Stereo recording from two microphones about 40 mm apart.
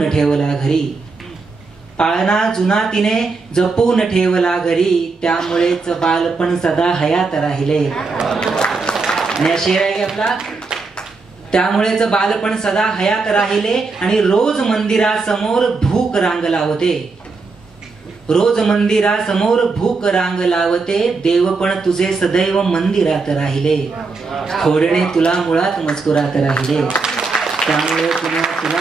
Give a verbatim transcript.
ठेवला घरी, पाळणा जुना तिने जपून ठेवला घरी, त्यामुळेच बालपण सदा हयात राहिले. आणि शेर आहे आपला, त्यामुळेच बालपण सदा हयात राहिले. आणि रोज मंदिरासमोर भूक रांग लावते, रोज मंदिरासमोर भूक रांग लावते, देव पण तुझे सदैव मंदिरात राहिले, खोडणे तुला मुळात मजकुरात राहिले. त्यामुळे तुला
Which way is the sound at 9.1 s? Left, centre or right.
Centre.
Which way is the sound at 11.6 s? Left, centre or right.
Centre.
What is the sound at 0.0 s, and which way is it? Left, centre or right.
Speech, centre.